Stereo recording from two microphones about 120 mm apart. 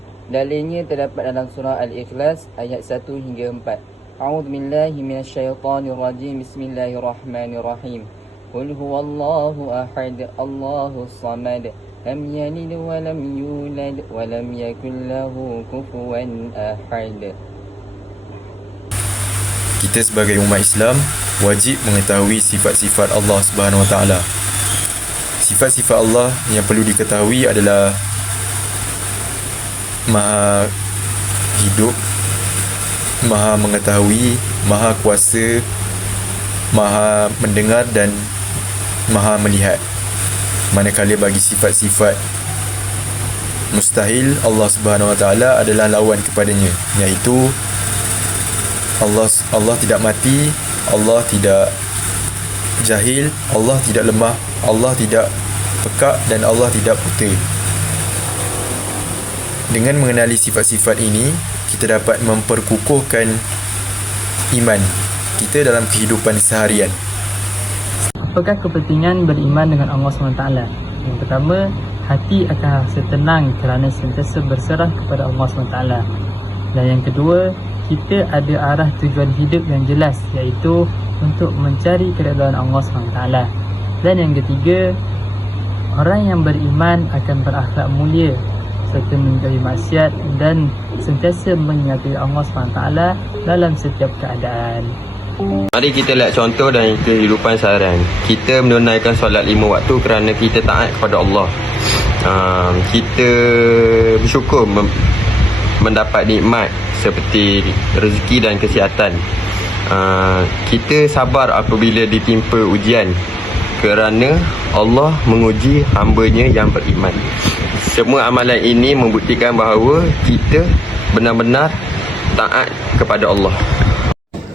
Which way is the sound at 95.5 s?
5° right (ahead or behind).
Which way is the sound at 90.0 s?
15° right (ahead or behind).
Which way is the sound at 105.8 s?
Centre (ahead or behind).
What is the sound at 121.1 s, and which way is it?
Speech, centre (ahead or behind).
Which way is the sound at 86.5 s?
10° right (ahead or behind).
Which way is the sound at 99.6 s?
15° left (ahead or behind).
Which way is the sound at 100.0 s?
5° right (ahead or behind).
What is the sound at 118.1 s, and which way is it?
A man's voice, 5° right (ahead or behind).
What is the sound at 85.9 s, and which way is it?
Speech, centre (ahead or behind).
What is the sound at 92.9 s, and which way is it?
Speech, 10° right (ahead or behind).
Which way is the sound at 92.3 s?
5° left (ahead or behind).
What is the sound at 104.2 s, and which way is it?
Speech, 5° right (ahead or behind).